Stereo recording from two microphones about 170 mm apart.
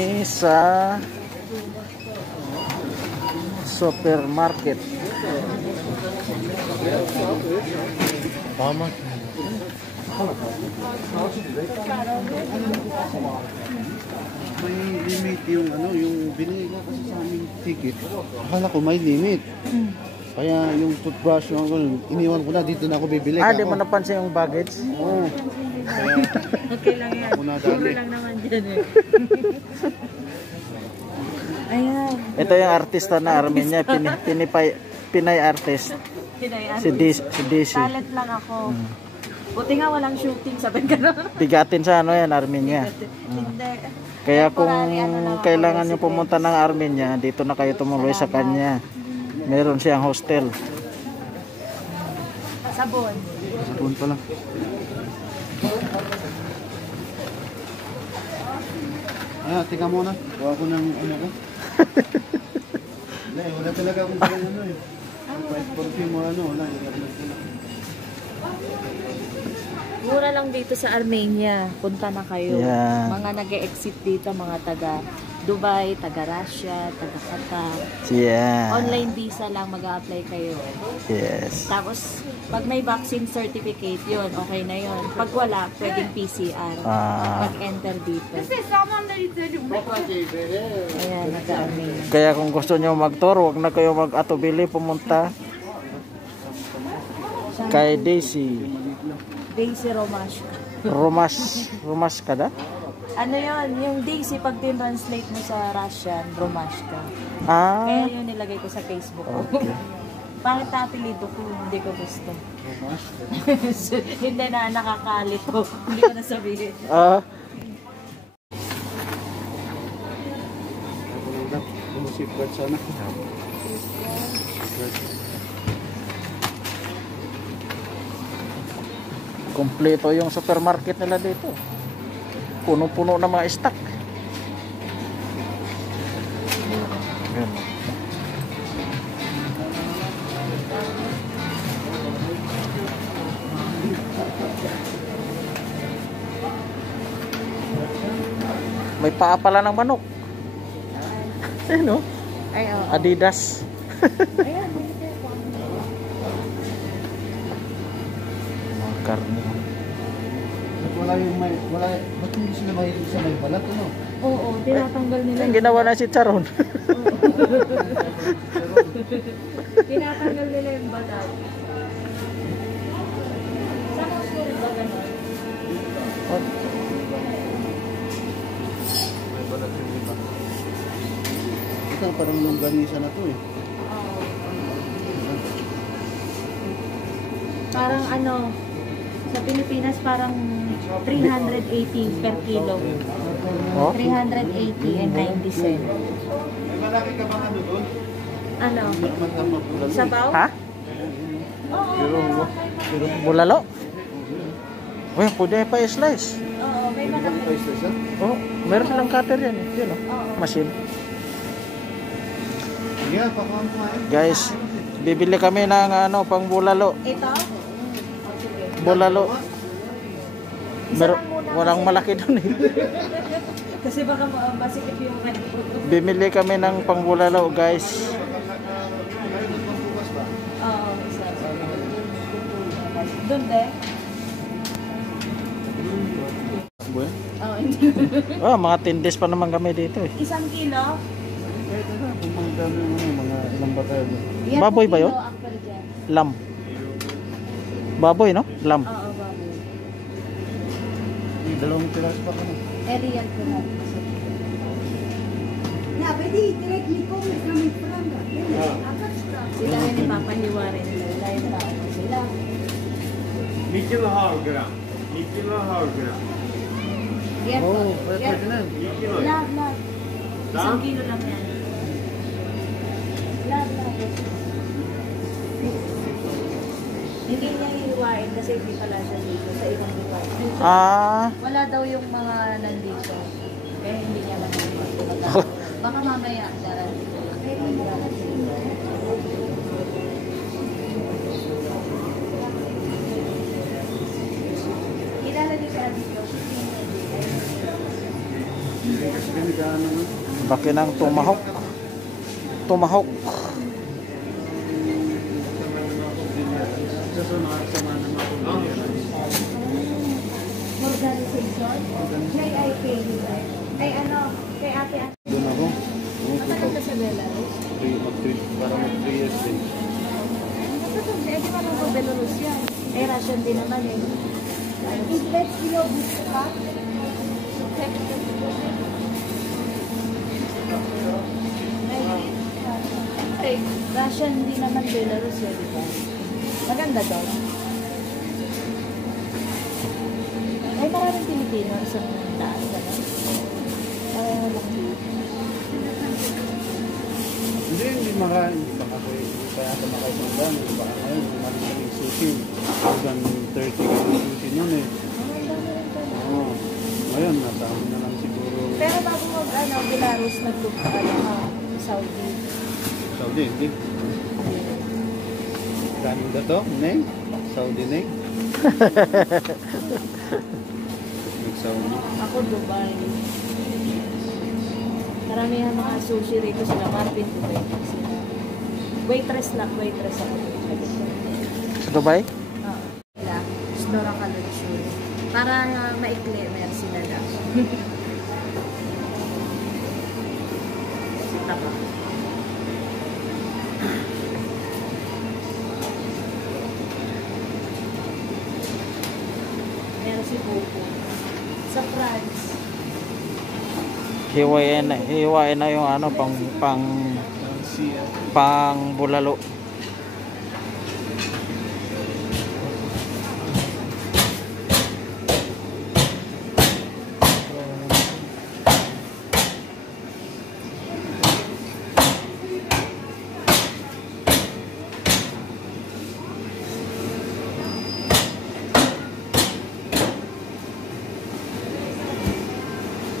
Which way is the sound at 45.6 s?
5° right (ahead or behind).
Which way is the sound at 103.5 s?
15° left (ahead or behind).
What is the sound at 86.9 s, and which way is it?
Speech, 5° right (ahead or behind).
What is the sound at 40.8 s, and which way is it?
Speech, 30° right (ahead or behind).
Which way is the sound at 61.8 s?
15° right (ahead or behind).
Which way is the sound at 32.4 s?
15° right (ahead or behind).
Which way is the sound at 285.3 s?
15° right (ahead or behind).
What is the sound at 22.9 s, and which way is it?
Speech, 45° right (ahead or behind).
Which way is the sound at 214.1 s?
5° right (ahead or behind).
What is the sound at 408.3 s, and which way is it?
Speech, 5° right (ahead or behind).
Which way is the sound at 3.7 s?
20° right (ahead or behind).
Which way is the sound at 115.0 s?
10° left (ahead or behind).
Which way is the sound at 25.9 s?
20° right (ahead or behind).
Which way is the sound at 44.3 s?
5° right (ahead or behind).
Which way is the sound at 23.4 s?
15° right (ahead or behind).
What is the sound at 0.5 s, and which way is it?
Speech, 15° right (ahead or behind).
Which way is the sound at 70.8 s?
90° right.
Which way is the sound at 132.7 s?
Centre (ahead or behind).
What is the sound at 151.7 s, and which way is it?
Speech, 5° right (ahead or behind).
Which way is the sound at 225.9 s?
Centre (ahead or behind).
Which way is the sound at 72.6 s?
15° right (ahead or behind).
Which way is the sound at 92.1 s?
10° right (ahead or behind).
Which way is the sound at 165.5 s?
5° right (ahead or behind).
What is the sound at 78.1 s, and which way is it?
Speech, 10° right (ahead or behind).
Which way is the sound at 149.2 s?
5° left (ahead or behind).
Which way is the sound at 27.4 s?
60° right (ahead or behind).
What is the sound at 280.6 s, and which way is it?
Music, 15° right (ahead or behind).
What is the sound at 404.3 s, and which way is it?
Speech, 5° right (ahead or behind).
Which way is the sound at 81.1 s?
10° right (ahead or behind).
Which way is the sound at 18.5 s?
30° right (ahead or behind).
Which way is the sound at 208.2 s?
5° left (ahead or behind).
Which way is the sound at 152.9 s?
20° left (ahead or behind).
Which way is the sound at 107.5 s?
20° right (ahead or behind).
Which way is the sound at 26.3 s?
10° right (ahead or behind).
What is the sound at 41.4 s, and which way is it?
Speech, 5° right (ahead or behind).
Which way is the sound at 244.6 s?
5° left (ahead or behind).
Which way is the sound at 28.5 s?
30° right (ahead or behind).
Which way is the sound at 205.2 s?
Centre (ahead or behind).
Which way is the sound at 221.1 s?
15° left (ahead or behind).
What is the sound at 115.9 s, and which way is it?
Speech, 5° right (ahead or behind).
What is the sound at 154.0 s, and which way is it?
Speech, 5° left (ahead or behind).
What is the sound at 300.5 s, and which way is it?
Speech, centre (ahead or behind).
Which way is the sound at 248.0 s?
Centre (ahead or behind).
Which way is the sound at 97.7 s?
25° right (ahead or behind).